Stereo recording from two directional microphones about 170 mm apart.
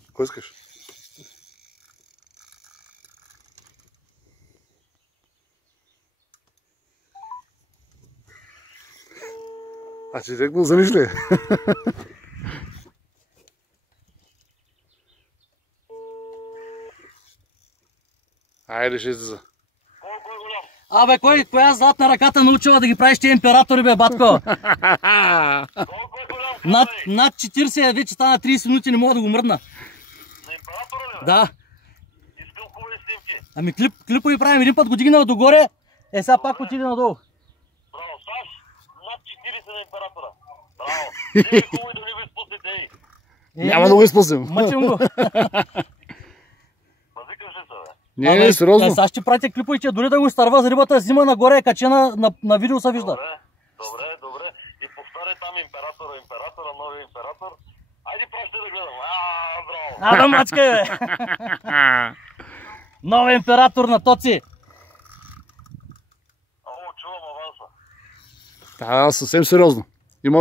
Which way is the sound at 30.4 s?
30° left (ahead or behind).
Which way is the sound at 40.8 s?
20° left (ahead or behind).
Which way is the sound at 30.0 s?
55° left (ahead or behind).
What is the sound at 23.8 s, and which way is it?
Speech, 20° left (ahead or behind).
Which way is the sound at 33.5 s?
65° left (ahead or behind).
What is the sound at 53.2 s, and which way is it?
Radio, 30° left (ahead or behind).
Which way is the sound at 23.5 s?
40° left (ahead or behind).